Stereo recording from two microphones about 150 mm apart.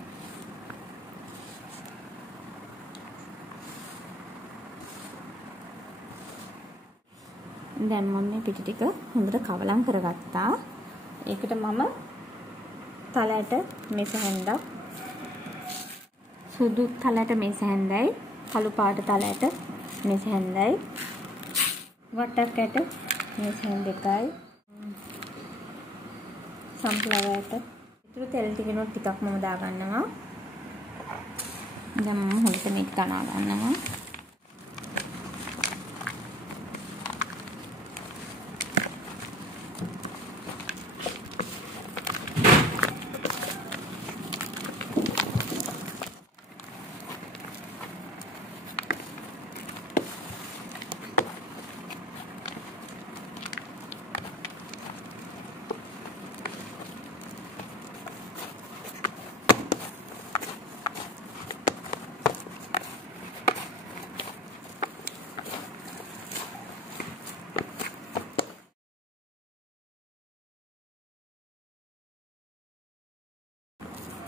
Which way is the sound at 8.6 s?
25° right (ahead or behind).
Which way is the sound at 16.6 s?
15° right (ahead or behind).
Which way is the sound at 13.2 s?
20° right (ahead or behind).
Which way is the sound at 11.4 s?
Centre (ahead or behind).